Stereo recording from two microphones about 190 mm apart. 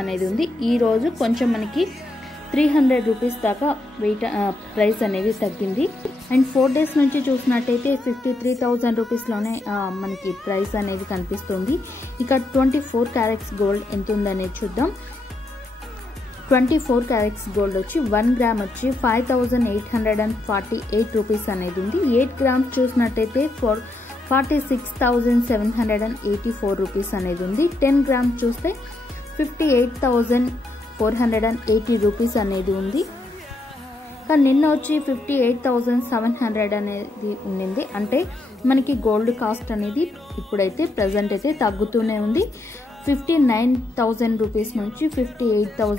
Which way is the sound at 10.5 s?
15° left (ahead or behind).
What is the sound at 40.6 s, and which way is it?
A woman's voice, 15° left (ahead or behind).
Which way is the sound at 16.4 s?
15° left (ahead or behind).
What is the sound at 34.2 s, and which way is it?
A woman's voice, 15° left (ahead or behind).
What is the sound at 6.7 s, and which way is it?
A woman's voice, 10° left (ahead or behind).